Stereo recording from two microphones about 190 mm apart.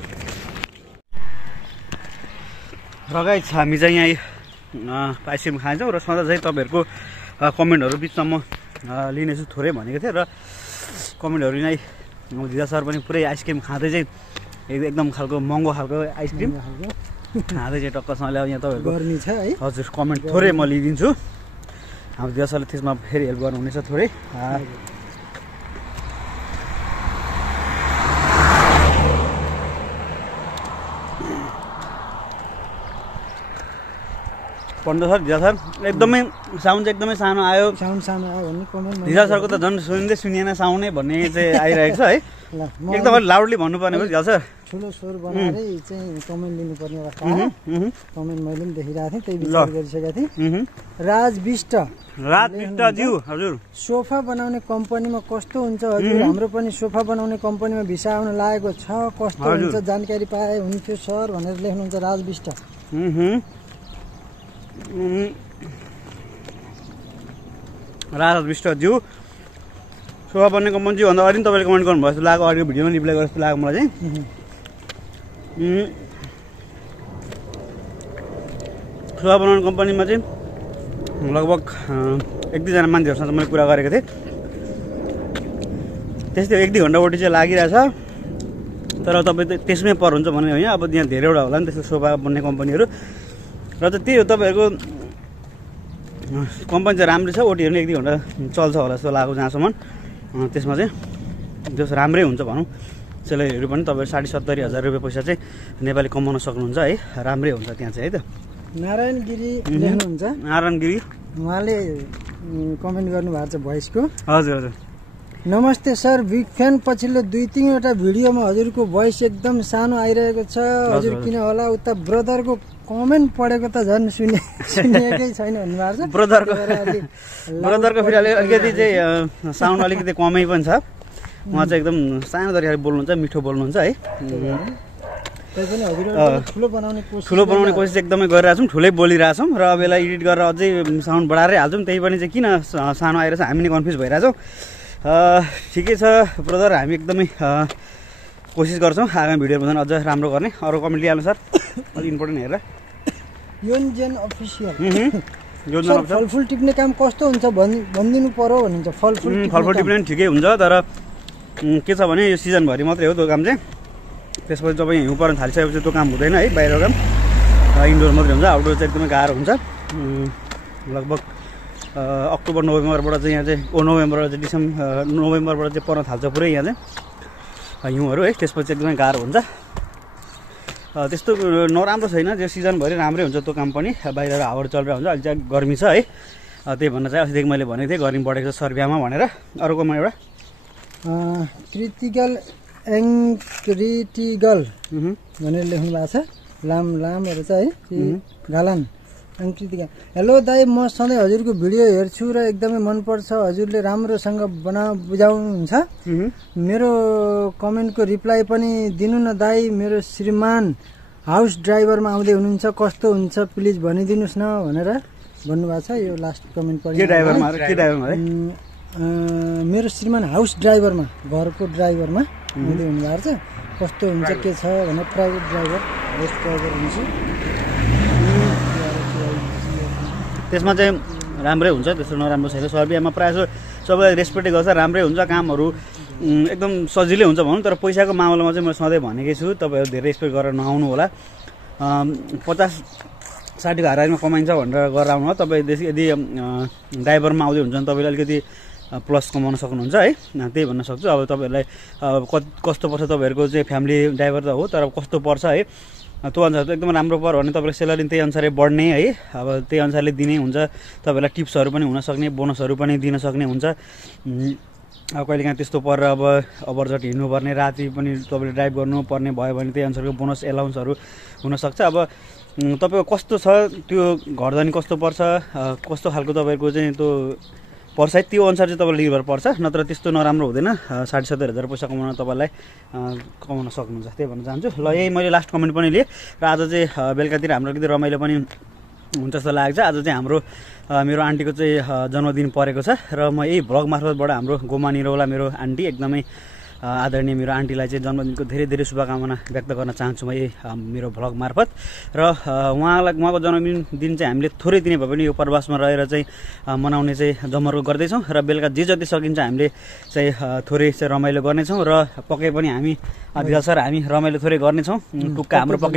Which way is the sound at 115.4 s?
20° right (ahead or behind).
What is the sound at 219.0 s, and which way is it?
Speech, 35° right (ahead or behind).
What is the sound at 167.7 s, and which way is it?
Speech, 15° right (ahead or behind).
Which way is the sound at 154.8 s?
5° left (ahead or behind).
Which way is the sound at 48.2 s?
35° right (ahead or behind).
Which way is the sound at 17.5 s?
5° left (ahead or behind).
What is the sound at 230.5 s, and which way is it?
Speech, 5° right (ahead or behind).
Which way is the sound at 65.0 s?
15° left (ahead or behind).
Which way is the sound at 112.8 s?
15° right (ahead or behind).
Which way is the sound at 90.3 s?
10° right (ahead or behind).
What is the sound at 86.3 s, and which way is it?
Speech, 10° right (ahead or behind).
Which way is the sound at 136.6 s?
40° right (ahead or behind).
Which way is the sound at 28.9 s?
40° left (ahead or behind).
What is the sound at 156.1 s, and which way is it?
Speech, 30° right (ahead or behind).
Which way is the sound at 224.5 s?
40° right (ahead or behind).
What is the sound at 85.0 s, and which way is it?
Walk, 45° right (ahead or behind).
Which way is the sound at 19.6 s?
10° right (ahead or behind).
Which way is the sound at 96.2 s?
10° right (ahead or behind).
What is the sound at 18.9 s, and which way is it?
Speech, 45° right (ahead or behind).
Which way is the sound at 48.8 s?
15° right (ahead or behind).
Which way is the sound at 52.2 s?
15° left (ahead or behind).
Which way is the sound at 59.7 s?
20° right (ahead or behind).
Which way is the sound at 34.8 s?
5° right (ahead or behind).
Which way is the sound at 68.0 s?
5° right (ahead or behind).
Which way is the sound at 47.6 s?
Centre (ahead or behind).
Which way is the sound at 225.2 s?
20° right (ahead or behind).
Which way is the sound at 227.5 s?
55° left (ahead or behind).